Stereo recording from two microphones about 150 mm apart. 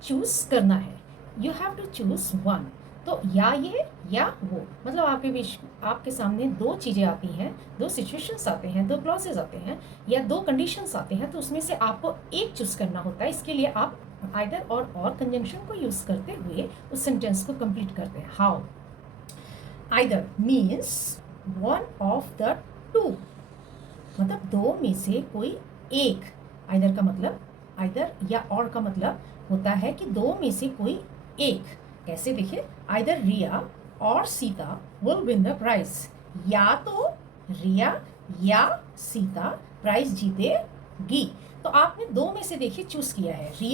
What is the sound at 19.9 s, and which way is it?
A woman's voice, 60° left (ahead or behind).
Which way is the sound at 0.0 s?
45° left (ahead or behind).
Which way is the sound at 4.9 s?
45° left (ahead or behind).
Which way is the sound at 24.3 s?
55° left (ahead or behind).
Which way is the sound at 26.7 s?
50° left (ahead or behind).